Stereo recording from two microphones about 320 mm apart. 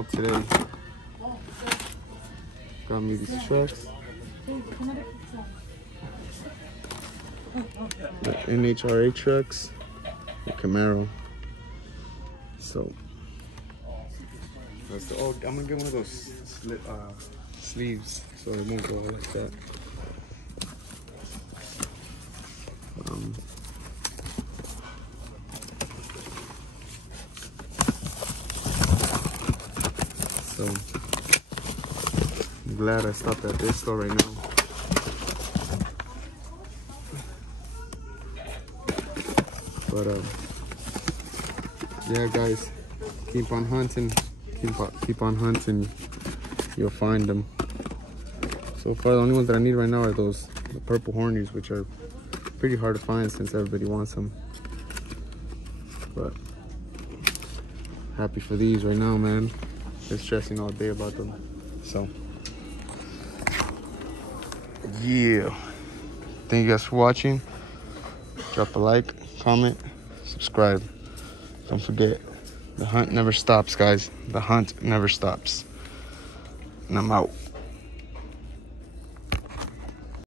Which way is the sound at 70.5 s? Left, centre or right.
Centre.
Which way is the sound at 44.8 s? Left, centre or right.
Centre.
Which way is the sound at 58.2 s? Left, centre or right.
Centre.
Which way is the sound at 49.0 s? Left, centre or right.
Centre.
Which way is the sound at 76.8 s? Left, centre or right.
Centre.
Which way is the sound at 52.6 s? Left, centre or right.
Centre.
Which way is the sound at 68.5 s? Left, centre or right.
Centre.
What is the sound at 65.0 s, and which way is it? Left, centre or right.
Speech, centre.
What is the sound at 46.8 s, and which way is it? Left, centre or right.
Speech, centre.